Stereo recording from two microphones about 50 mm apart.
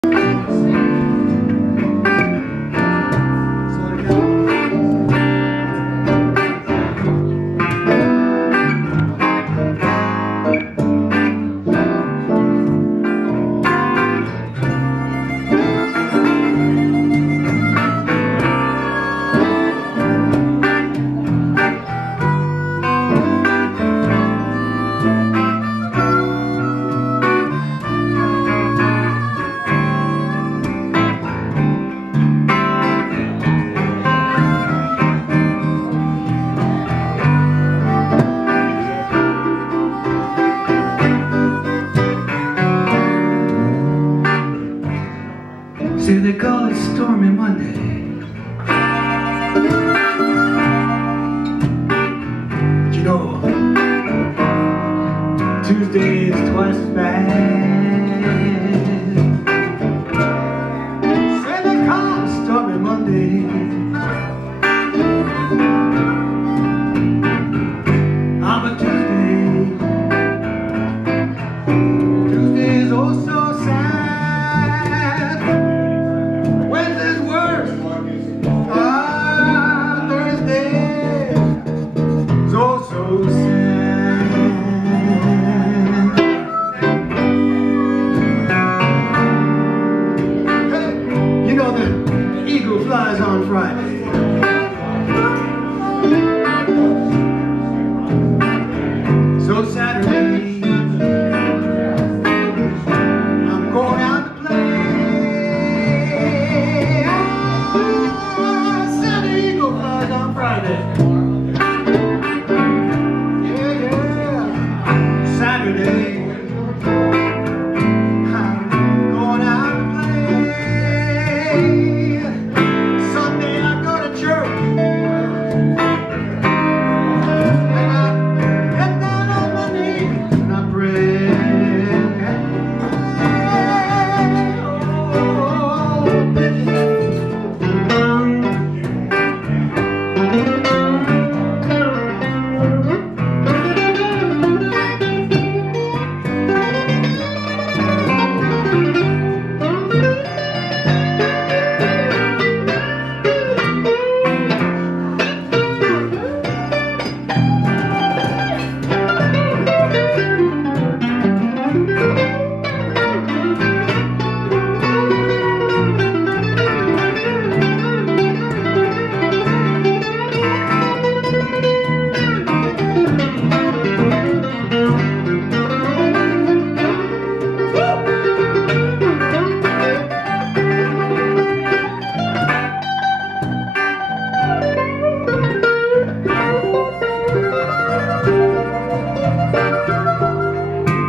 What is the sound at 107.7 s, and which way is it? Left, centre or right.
Music, centre.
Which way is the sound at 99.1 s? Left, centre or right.
Left.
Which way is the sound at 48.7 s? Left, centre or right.
Left.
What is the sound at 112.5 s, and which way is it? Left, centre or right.
Music, left.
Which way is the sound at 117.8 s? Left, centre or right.
Left.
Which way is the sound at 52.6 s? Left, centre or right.
Centre.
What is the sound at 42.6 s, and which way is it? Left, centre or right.
Keyboard, left.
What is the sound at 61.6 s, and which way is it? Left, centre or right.
Music, left.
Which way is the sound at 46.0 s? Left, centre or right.
Left.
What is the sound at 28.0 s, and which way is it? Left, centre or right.
Music, centre.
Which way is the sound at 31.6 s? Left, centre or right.
Left.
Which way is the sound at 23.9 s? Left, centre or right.
Centre.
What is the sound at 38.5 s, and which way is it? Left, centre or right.
Music, left.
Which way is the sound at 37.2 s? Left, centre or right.
Centre.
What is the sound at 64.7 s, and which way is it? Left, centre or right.
Music, centre.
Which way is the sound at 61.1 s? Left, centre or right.
Centre.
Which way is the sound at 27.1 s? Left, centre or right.
Left.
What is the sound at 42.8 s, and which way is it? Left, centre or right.
Music, centre.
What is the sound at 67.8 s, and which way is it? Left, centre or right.
Music, left.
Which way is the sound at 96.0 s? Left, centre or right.
Centre.